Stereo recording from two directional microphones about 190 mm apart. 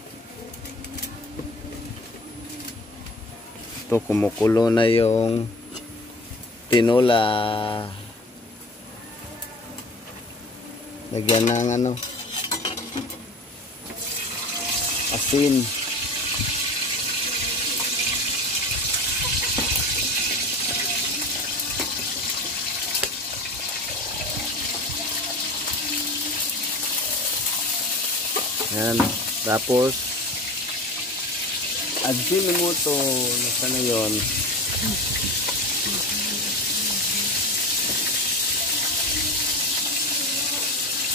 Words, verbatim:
Ito, kumukulo na yung tinola. Lagyan ng ano, asin. Yan. Tapos Ajinomoto, nasa na yun?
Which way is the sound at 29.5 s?
20° right (ahead or behind).